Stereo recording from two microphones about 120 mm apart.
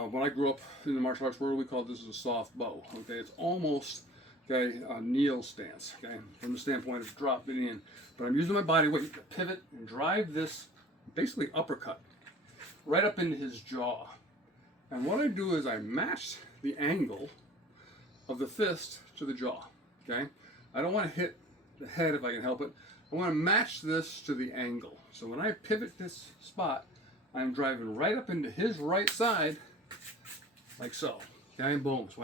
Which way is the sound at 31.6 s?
55° left (ahead or behind).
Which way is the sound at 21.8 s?
55° left (ahead or behind).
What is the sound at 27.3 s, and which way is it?
Speech, 55° left (ahead or behind).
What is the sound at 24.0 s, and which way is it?
Speech, 60° left (ahead or behind).